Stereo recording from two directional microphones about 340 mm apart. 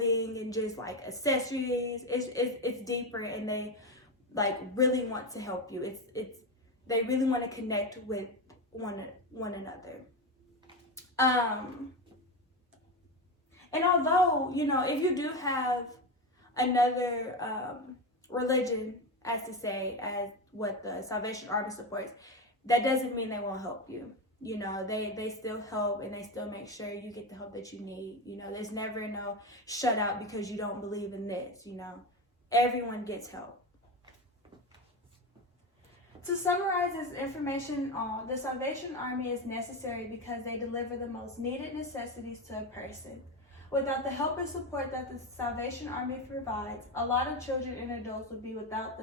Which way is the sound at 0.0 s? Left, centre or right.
Centre.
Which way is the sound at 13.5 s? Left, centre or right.
Centre.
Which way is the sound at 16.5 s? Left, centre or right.
Centre.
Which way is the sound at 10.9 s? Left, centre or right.
Centre.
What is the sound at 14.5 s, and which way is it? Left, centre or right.
Speech, centre.